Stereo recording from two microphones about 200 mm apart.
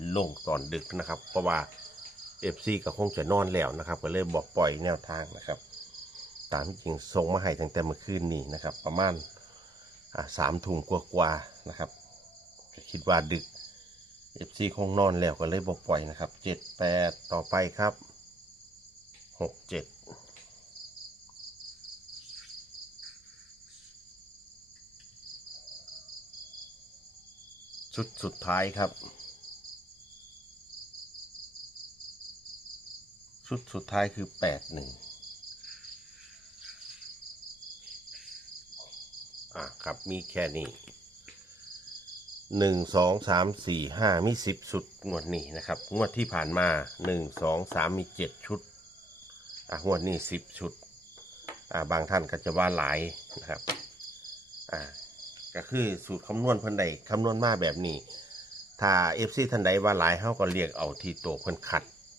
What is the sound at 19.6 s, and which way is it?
Cricket, centre (ahead or behind).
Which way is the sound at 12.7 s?
20° right (ahead or behind).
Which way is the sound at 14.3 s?
25° right (ahead or behind).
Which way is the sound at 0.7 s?
5° right (ahead or behind).